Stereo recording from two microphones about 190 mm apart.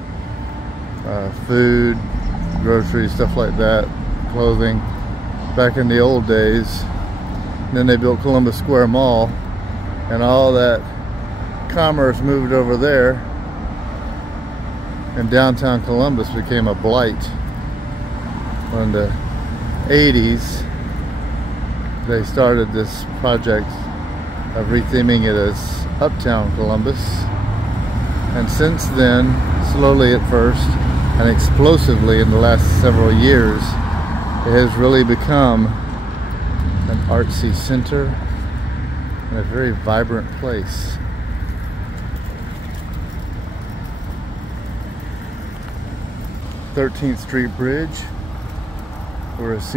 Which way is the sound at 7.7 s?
20° right (ahead or behind).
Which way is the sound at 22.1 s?
20° right (ahead or behind).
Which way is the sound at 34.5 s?
20° right (ahead or behind).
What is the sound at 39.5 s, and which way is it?
Speech, 20° right (ahead or behind).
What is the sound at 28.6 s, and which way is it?
Speech, 20° right (ahead or behind).